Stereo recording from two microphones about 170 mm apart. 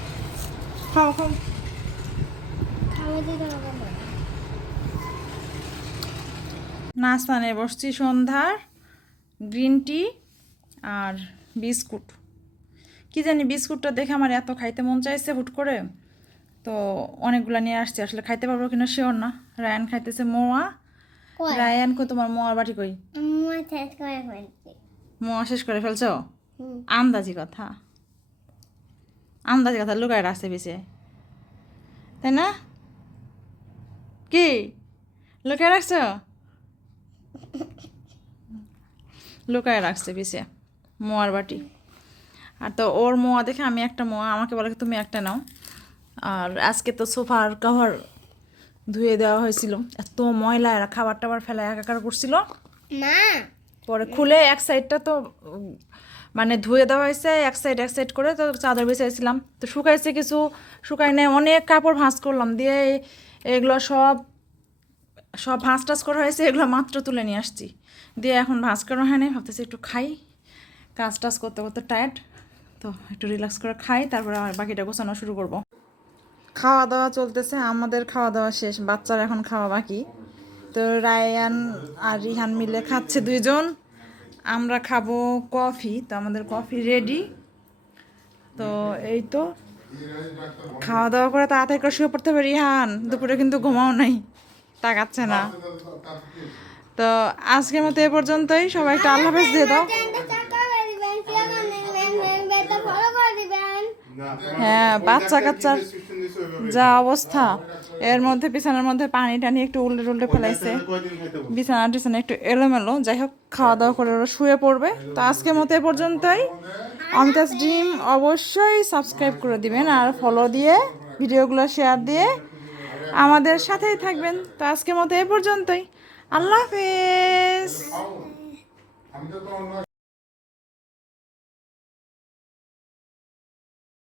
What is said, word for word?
เข้าเข้าเข้าไม่ได้হবে না নাস্তা নিয়ে বসছি সন্ধ্যার গ্রিন টি আর বিস্কুট কি জানি বিস্কুটটা দেখে আমার এত খাইতে মন চাইছে হুট করে তো অনেকগুলো নিয়ে আসছি আসলে খাইতে পারবো কিনা শিওর না রায়ান খাইতেছে মোয়া রায়ান কো তোমার মোয়ার বাটি কই মোয়া শেষ করে ফেলছি মোয়া শেষ করে ফেলছো আন্দাজি কথা আন্দাজি কথা লুকায় রাখছে পিছে তাই না কি লুকায় রাখছো লুকায় রাখছে পিছে মোয়ার বাটি আর তো ওর মোয়া দেখে আমি একটা মোয়া আমাকে বলে তুমি একটা নাও আর আজকে তো সোফার কভার ধুয়ে দেওয়া হয়েছিল এত ময়লা এরা খাবার টাবার ফেলা একাকার করছিল মা পরে খুলে এক সাইডটা তো মানে ধুয়ে দেওয়া হয়েছে এক সাইড এক সাইড করে তো চাদর বিছাইছিলাম তো শুকাইছে কিছু শুকাই নেই অনেক কাপড় ভাঁজ করলাম দিয়ে এগুলো সব সব ভাঁজ টাজ করা হয়েছে এগুলো মাত্র তুলে নিয়ে আসছি দিয়ে এখন ভাঁজ করা হয় না ভাবতেছি একটু খাই কাজ টাজ করতে করতে টায়ার্ড তো একটু রিল্যাক্স করে খাই তারপরে আর বাকিটা গোছানো শুরু করব খাওয়া দাওয়া চলতেছে আমাদের খাওয়া দাওয়া শেষ বাচ্চার এখন খাওয়া বাকি তো রায়ান আর রিহান মিলে খাচ্ছে দুইজন আমরা খাবো কফি তো আমাদের কফি রেডি তো এই তো খাওয়া দাওয়া করে তাড়াতাড়ি করে শুয়ে পড়তে হবে রিহান দুপুরে কিন্তু ঘুমাও নাই তাকাচ্ছে না তো আজকের মতো এ পর্যন্তই সবাই একটা আল্লাহ হাফেজ দিয়ে দাও হ্যাঁ বাচ্চা কাচ্চার যা অবস্থা এর মধ্যে বিছানার মধ্যে পানি টানি একটু উল্টে উল্টে ফেলাইছে বিছানা টিছানা একটু এলোমেলো যাই হোক খাওয়া দাওয়া করে ওরা শুয়ে পড়বে তো আজকের মতো এ পর্যন্তই অমিতাস ড্রিম অবশ্যই সাবস্ক্রাইব করে দিবেন আর ফলো দিয়ে ভিডিওগুলো শেয়ার দিয়ে আমাদের সাথেই থাকবেন তো আজকের মতো এ পর্যন্তই আল্লাহ হাফেজ।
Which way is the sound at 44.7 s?
Centre (ahead or behind).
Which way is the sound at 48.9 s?
20° left (ahead or behind).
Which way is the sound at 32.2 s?
Centre (ahead or behind).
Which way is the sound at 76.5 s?
20° right (ahead or behind).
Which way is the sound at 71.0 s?
10° left (ahead or behind).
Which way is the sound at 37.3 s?
25° right (ahead or behind).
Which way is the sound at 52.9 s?
45° left (ahead or behind).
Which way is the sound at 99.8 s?
50° right (ahead or behind).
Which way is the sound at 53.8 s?
15° left (ahead or behind).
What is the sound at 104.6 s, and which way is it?
A woman's voice, 25° right (ahead or behind).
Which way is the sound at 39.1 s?
5° right (ahead or behind).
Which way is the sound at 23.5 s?
5° right (ahead or behind).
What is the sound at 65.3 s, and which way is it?
A woman's voice, 5° left (ahead or behind).